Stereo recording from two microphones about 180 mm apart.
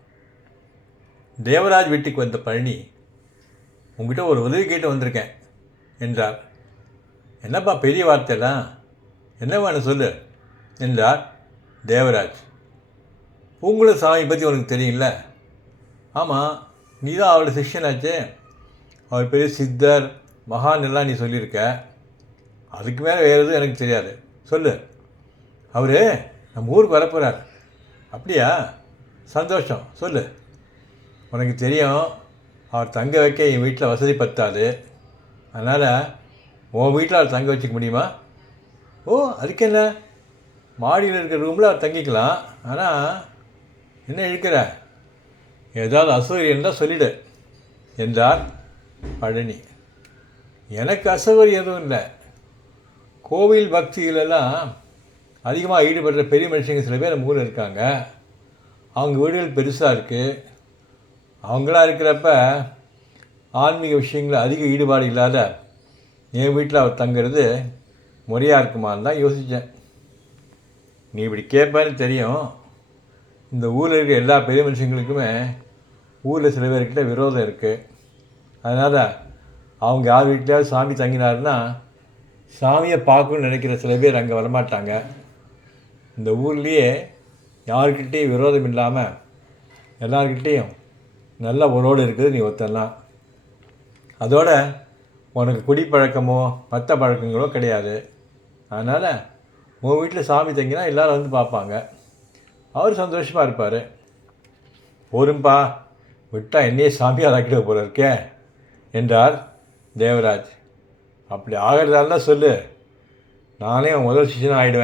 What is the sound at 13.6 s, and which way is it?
Speech, 20° right (ahead or behind).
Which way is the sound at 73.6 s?
20° right (ahead or behind).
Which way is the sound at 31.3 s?
15° right (ahead or behind).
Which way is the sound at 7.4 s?
15° right (ahead or behind).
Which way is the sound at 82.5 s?
45° right (ahead or behind).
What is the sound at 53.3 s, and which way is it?
A man's voice, 25° right (ahead or behind).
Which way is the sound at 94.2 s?
20° right (ahead or behind).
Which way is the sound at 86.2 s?
30° right (ahead or behind).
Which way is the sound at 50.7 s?
20° right (ahead or behind).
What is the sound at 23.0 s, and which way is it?
Speech, 15° right (ahead or behind).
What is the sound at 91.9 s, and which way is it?
Speech, 30° right (ahead or behind).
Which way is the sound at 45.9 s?
30° right (ahead or behind).